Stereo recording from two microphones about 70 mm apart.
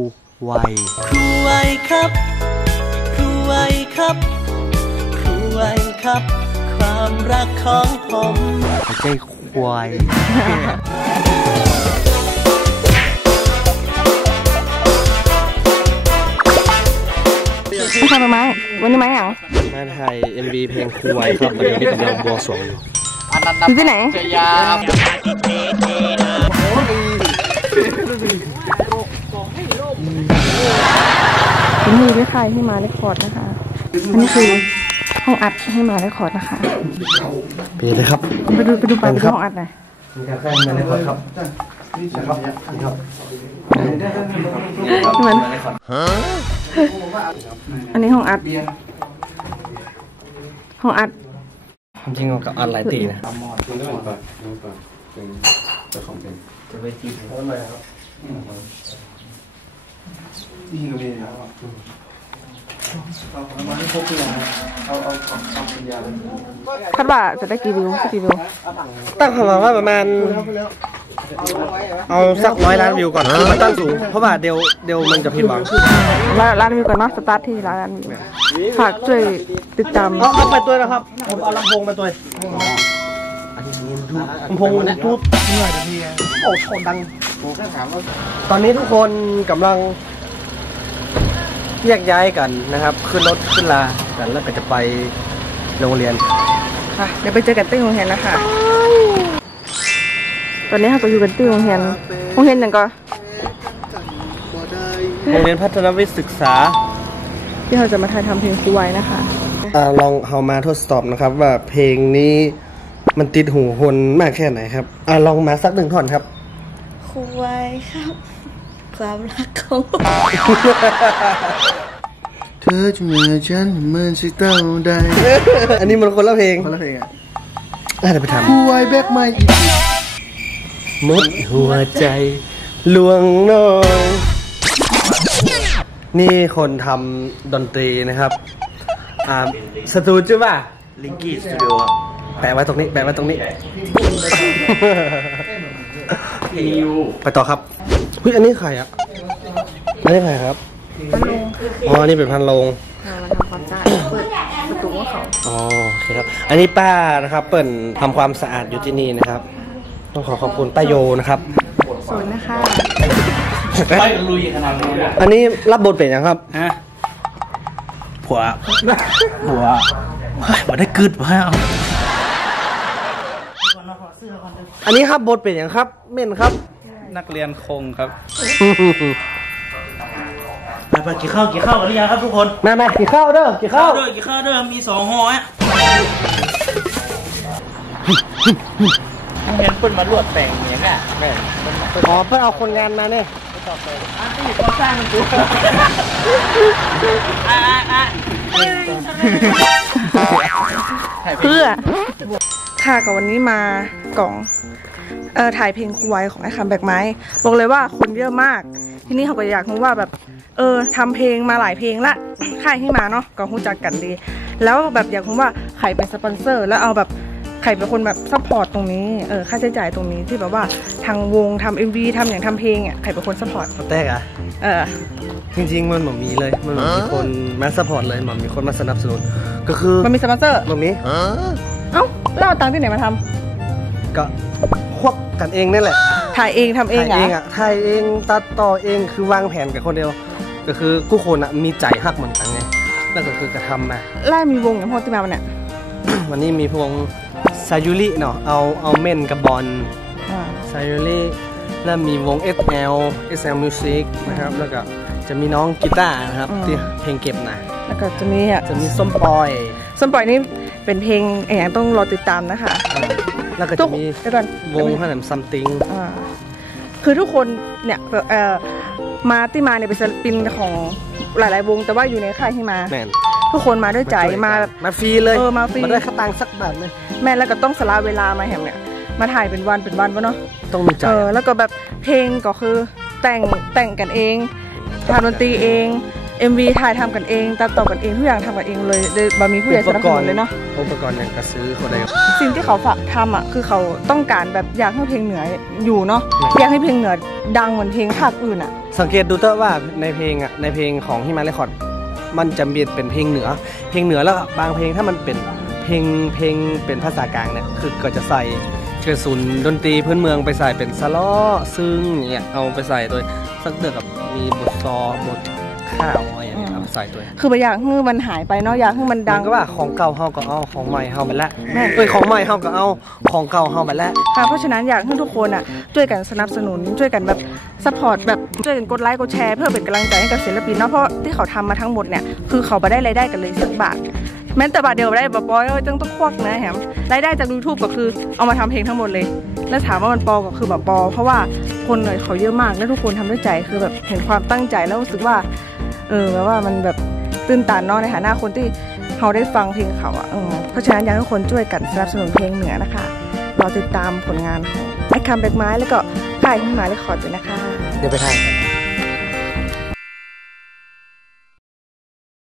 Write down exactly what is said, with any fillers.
วัยครูวัยครับครูวัยครับครูวัยครับความรักของผมไม่ใช่ควายไม่ทำไหมวันนี้ไหมอ่ะมาถ่าย เอ็ม วี เพลงครูวัยครับตอนนี้กำลังบวงสรวงอยู่อยู่ที่ไหนเจียบเป็นมือด้วยค่ะที่มาเรคคอร์ดนะคะอันนี้คือห้องอัดให้มาเรคคอร์ดนะคะไปเลยครับไปดูไปดูไปดูห้องอัดหน่อยมีการแข่งมาเรคคอร์ดครับนะครับครับมันอันนี้ห้องอัดห้องอัดจริงๆกับอัดหลายตีนะจะไปจีบเขาเลยครับนี่ก็มีแล้วเอาประมาณนี้ครบเลยเอาเอาเอาเอาปัญญาคาดว่าจะได้กี่วิวสักกี่วิวตั้งของเราว่าประมาณเอาสักร้อยล้านวิวก่อนคือมันตั้งสูงเพราะว่าเดี๋ยวเดี๋ยวมันจะผิดหวังร้อยล้านวิวก่อนเนาะสตาร์ทที่ร้อยล้านวิวฝากช่วยติดตามเอาไปตัวนะครับผมเอาลำโพงไปตัวลำโพงทุบเหนื่อยทีโอ้โหดังตอนนี้ทุกคนกำลังแยกย้ายกันนะครับขึ้นรถขึ้นลากันแล้วก็จะไปโรงเรียนค่ะเดี๋ยวไปเจอกันที่โรงเรียนนะคะตอนนี้เราก็อยู่กันที่โรงเรียนโรงเรียนหนึ่งก็โรงเรียนพัฒนวิทย์ศึกษาที่เราจะมาถ่ายทำเพลงครูวัยนะคะอ่าลองเอามาทดสอบนะครับว่าเพลงนี้มันติดหูคนมากแค่ไหนครับอ่าลองมาสักหนึ่งท่อนครับครูวัยครับความรักของเธอจะมาฉันมันสิเต้าได้อันนี้มันคนละเพลงคนละเพลงอ่ะน่าจะไปทำครูวัยแบกไม่อีกหมดหัวใจลวงน้องนี่คนทำดนตรีนะครับอ่าสตูดิโอป่ะลิงกี้สตูดิโอแปะไว้ตรงนี้แปะไว้ตรงนี้ไปต่อครับเฮ้ยอันนี้ใครอ่ะอันนี้ใครครับพันลงอ๋อนี่เป็นพันลงมาทำความสะอาดเปิดประตูเขาอ๋อโอเคครับอันนี้ป้านะครับเปิดทำความสะอาดอยู่ที่นี่นะครับต้องขอขอบคุณป้าโยนะครับสวยนะคะไปลุยขนาดนี้อันนี้รับบทเป็นยังครับฮะผัวผัวเฮ้ยมาได้กึดมาอันนี้ครับบทเป็นยังครับเม่นครับนักเรียนคงครับไปไปกี่ข้าวกี่ข้าวกันหรือยังครับทุกคนมามากี่ข้าวเด้อกี่ข้าวเด้อกี่ข้าวเด้อมีสองห่ออ่ะเห็นเปิ้ลมาลวดแต่งอย่างเงี้ยอ๋อเปิ้ลเอาคนงานมาเนี่ย ต่อไปอ่ะนี่ก็สร้างมันดูอ่ะอ่ะเพื่อค่ะกับวันนี้มากล่องเอ่อถ่ายเพลงครูไว้ของไอ้คำแบกไม้บอกเลยว่าคนเยอะมากทีนี้เขาก็อยากรู้ว่าแบบเออทำเพลงมาหลายเพลงละค่ายที่มาเนาะก็รู้จักกันดีแล้วแบบอยากรู้ว่าใครเป็นสปอนเซอร์แล้วเอาแบบใครเป็นคนแบบซัพพอร์ตตรงนี้เออค่าใช้จ่ายตรงนี้ที่แบบว่าทางวงทำ เอ็ม วี ทำอย่างทำเพลงอ่ะใครเป็นคนซัพพอร์ตแตกอ่ะเออจริงๆมันเหมือนมีเลยมันมีคนมาซัพพอร์ตเลยมันมีคนมาสนับสนุนก็คือมันมีสปอนเซอร์มันมีเอ้าแล้วเอาตังค์ที่ไหนมาทำก็ควบกันเองนี่แหละถ่ายเองทำเองอ่ะถ่ายเองตัดต่อเองคือวางแผนกับคนเดียวก็คือกู้คนอ่ะมีใจฮักเหมือนกันไงนั่นก็คือกระทำมาไล่มีวงอย่างพวกที่มาวันเนี้ยวันนี้มีพวงซายูริเนาะเอาเอาเม่นกับบอลซายูริแล้วมีวง เอส แอล เอส แอล Music นะครับแล้วก็จะมีน้องกีตาร์นะครับที่เพลงเก็บนะแล้วก็จะมีอ่ะจะมีส้มปอยส้มปอยนี่เป็นเพลงแอบต้องรอติดตามนะคะแล้วก็จะมีวงขนมซัมติงคือทุกคนเนี่ยเอ่อมาที่มาเนี่ยเป็นศิลปินของหลายๆวงแต่ว่าอยู่ในค่ายที่มาทุกคนมาด้วยใจมามาฟรีเลยเออมาฟรีมาได้ค่าตังค์สักบาทเลยแม่แล้วก็ต้องสละเวลามาแหมเนี่ยมาถ่ายเป็นวันเป็นวันวะเนาะต้องมีใจเออแล้วก็แบบเพลงก็คือแต่งแต่งกันเองทำดนตรีเอง เอ็ม วี ถ่ายทำกันเองตัดต่อกันเองทุกอย่างทำกันเองเลยโดยบะมีผู้ใหญ่สนับสนุนเลยเนาะอุปกรณ์อย่างกระซื้อคนใดสิ่งที่เขาฝากทำอ่ะคือเขาต้องการแบบอยากให้เพลงเหนืออยู่เนาะอยากให้เพลงเหนือดังเหมือนเพลงภาคอื่นอ่ะสังเกตดูเถอะว่าในเพลงอ่ะในเพลงของฮิมาเรคคอร์ดมันจะมีเป็นเพลงเหนือเพลงเหนือแล้วบางเพลงถ้ามันเป็นเพลงเพลงเป็นภาษากลางเนี่ยคือก็จะใส่กระสุนดนตรีพื้นเมืองไปใส่เป็นสล้อซึ่งเนี่ยเอาไปใส่โดยสักเดือกับมีบทซอบทข้าวอะไรอย่างเงี้ยครับใส่ตัวคืออยากให้มันหายไปเนาะอยากให้มันดังก็ว่าของเก่าเฮาก็เอาของใหม่เฮาไปแล้วเอ้ยของใหม่เฮาก็เอาของเก่าเฮาไปแล้วค่ะเพราะฉะนั้นอยากให้ทุกคนอ่ะช่วยกันสนับสนุนช่วยกันแบบซัพพอร์ตแบบช่วยกันกดไลค์กดแชร์เพื่อเป็นกำลังใจให้กับศิลปินเนาะเพราะที่เขาทำมาทั้งหมดเนี่ยคือเขาไปได้รายได้กันเลยสักบาทแม้แต่บาทเดียวได้แบบปอยต้องต้องควักนะแฮมรายได้จาก ยูทูบ ก็คือเอามาทำเพลงทั้งหมดเลยแล้วถามว่ามันปอก็คือแบบปอเพราะว่าคนเลยเขาเยอะมากแล้วทุกคนทำด้วยใจคือแบบเห็นความตั้งใจแล้วรู้สึกว่าเออแบบว่ามันแบบตื่นตันเนาะในฐานะคนที่เขาได้ฟังเพลงเขาอ่ะเพราะฉะนั้นอยากให้ทุกคนช่วยกันสนับสนุนเพลงเหนือนะคะรอติดตามผลงานของไอ้คำแบกไม้แล้วก็ค่ายฮิมาเรคคอร์ดด้วยนะคะเดี๋ยวไปถ่ายกัน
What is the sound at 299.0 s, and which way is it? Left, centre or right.
Speech, left.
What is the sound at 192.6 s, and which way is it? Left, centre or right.
Speech, left.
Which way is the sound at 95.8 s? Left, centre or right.
Right.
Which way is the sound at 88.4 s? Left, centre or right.
Right.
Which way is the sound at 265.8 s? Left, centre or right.
Right.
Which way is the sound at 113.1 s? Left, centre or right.
Centre.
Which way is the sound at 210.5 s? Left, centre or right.
Centre.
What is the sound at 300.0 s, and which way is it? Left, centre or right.
Speech, left.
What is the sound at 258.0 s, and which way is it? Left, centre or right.
Speech, right.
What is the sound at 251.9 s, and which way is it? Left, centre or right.
Speech, centre.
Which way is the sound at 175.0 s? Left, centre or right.
Centre.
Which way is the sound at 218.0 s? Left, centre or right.
Left.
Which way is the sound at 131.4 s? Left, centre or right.
Right.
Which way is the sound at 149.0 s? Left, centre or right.
Centre.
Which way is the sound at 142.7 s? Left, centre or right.
Left.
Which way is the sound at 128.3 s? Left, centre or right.
Right.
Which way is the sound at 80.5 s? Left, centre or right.
Centre.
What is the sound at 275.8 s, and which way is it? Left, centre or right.
Speech, centre.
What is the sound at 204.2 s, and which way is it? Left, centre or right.
Speech, centre.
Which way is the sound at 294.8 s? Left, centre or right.
Centre.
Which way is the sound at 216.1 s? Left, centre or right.
Centre.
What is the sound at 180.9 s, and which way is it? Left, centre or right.
Speech, centre.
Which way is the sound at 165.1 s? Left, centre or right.
Centre.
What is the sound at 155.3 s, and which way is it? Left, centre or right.
A man's voice, centre.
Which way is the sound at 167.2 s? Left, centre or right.
Centre.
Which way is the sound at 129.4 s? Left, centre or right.
Centre.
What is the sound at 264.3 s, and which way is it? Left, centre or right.
Speech, right.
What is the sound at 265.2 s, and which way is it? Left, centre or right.
Speech, centre.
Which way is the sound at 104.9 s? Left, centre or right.
Left.